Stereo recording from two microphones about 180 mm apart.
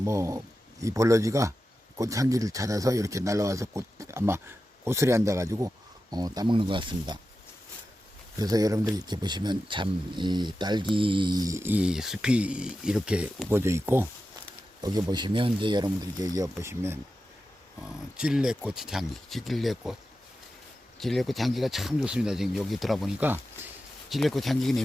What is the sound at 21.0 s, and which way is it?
Speech, centre (ahead or behind).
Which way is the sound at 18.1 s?
5° right (ahead or behind).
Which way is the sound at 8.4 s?
20° right (ahead or behind).